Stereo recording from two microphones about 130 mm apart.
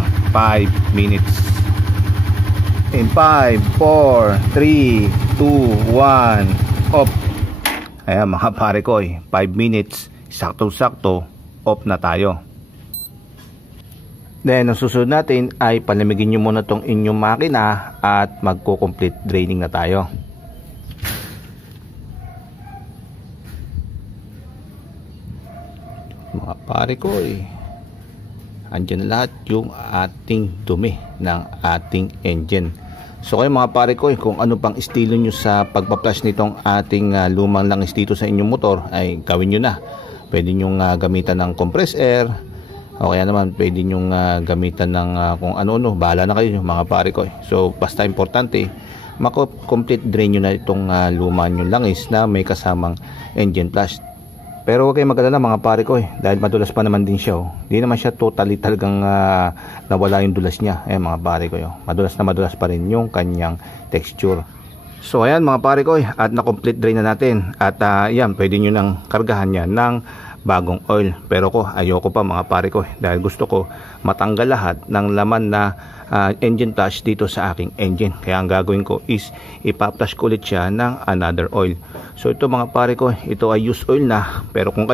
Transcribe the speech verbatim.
five minutes. In five, four, three, two, one, off. Ayan mga pare ko, five minutes, sakto-sakto, off na tayo. Then ang susunod natin ay palamigin nyo muna tong inyong makina at magko-complete draining na tayo. Mga pare ko, eh, andyan na lahat yung ating dumi ng ating engine. So kayo mga pare ko, eh, kung ano pang estilo nyo sa pagpa-flush nitong ating uh, lumang langis dito sa inyong motor, ay gawin nyo na. Pwede nyo uh, gamitan ng compressed air, o kaya naman pwede nyo uh, gamitan ng uh, kung ano-ano, bahala na kayo mga pare ko. Eh. So basta importante, mako-complete drain nyo na itong uh, lumang yung langis na may kasamang engine flush. Pero huwag kayong mag-alala mga pare ko, eh, dahil madulas pa naman din siya. Hindi oh. naman siya totally talagang uh, nawala yung dulas niya. Eh mga pare ko, oh. madulas na madulas pa rin yung kanyang texture. So ayan mga pare ko, eh, at na-complete drain na natin. At uh, yan, pwede nyo nang kargahan yan ng bagong oil. Pero ko, ayoko pa mga pare ko, eh, dahil gusto ko matanggal lahat ng laman na uh, engine flush dito sa aking engine. Kaya ang gagawin ko is ipa-flush ko ulit siya ng another oil. So ito mga pare ko, ito ay used oil na, pero kung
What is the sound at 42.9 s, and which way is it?
A man's voice, 40° left (ahead or behind).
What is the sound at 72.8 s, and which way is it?
Speech, 20° right (ahead or behind).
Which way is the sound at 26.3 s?
45° left (ahead or behind).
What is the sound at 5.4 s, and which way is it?
Speech, 30° right (ahead or behind).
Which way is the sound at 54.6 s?
20° left (ahead or behind).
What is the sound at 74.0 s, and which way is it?
Speech, 10° left (ahead or behind).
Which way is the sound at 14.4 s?
15° left (ahead or behind).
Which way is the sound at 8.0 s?
20° right (ahead or behind).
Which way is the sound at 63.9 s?
20° left (ahead or behind).